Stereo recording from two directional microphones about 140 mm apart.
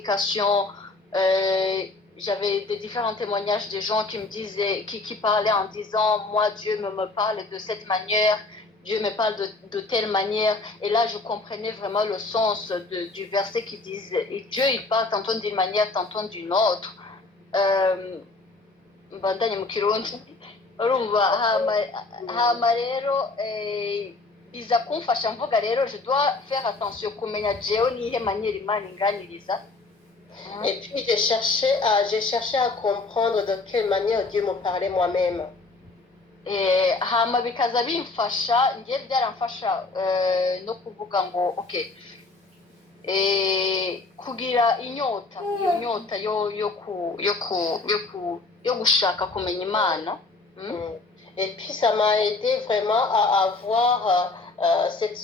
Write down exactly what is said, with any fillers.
Euh, j'avais des différents témoignages des gens qui me disaient, qui, qui parlaient en disant, moi, Dieu me, me parle de cette manière, Dieu me parle de, de telle manière. Et là, je comprenais vraiment le sens de, du verset qui disait, et Dieu, il parle tantôt d'une manière, tantôt d'une autre. Mbandanye mu Kirundi. Urumva hama rero biza kumfasha mvuga rero je dois faire attention kumenya jewe nihe manière Imana inganiriza. Et puis j'ai cherché à j'ai cherché à comprendre de quelle manière Dieu me parlait moi-même. Et hama bikaza bimfasha ngiye byaramfasha no kuvuga ngo okay eh kugira inyota iyo nyota yo yo ku yo ku yo ku yo gushaka kumenya Imana. Et puis ça m'a aidé vraiment à avoir euh, cette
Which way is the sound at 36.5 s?
35° left (ahead or behind).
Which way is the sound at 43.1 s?
35° left (ahead or behind).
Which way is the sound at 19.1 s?
35° left (ahead or behind).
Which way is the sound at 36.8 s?
35° left (ahead or behind).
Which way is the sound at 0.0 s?
35° left (ahead or behind).